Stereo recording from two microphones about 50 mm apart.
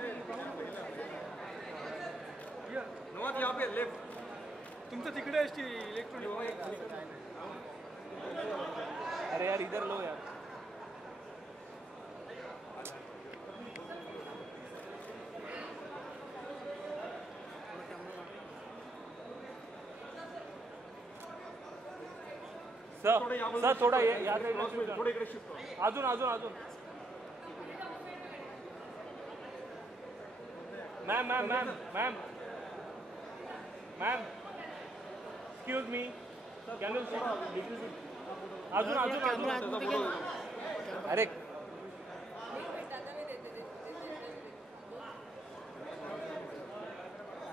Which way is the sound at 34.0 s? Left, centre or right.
Right.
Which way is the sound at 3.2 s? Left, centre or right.
Left.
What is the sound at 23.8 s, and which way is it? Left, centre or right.
Speech, right.